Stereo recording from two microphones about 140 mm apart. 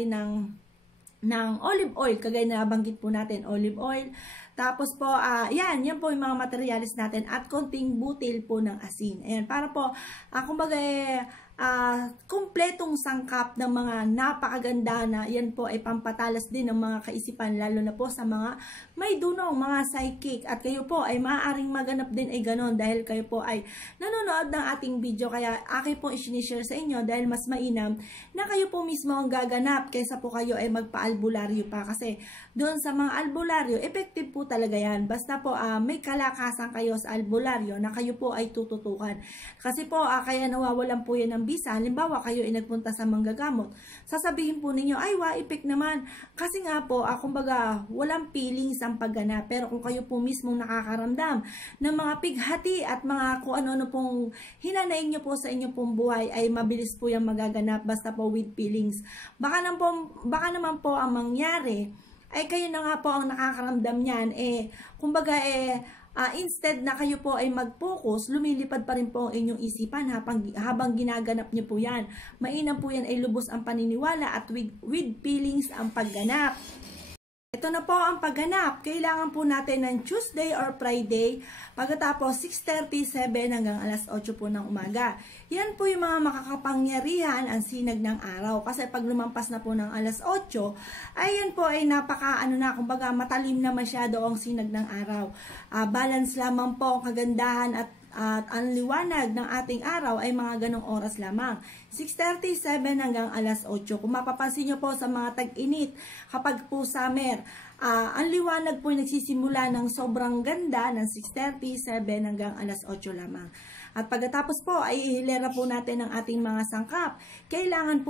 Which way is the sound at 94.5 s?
20° left (ahead or behind).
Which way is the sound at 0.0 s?
15° left (ahead or behind).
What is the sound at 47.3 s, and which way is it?
A woman's voice, 15° left (ahead or behind).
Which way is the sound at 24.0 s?
15° left (ahead or behind).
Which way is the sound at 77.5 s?
20° left (ahead or behind).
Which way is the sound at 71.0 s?
15° left (ahead or behind).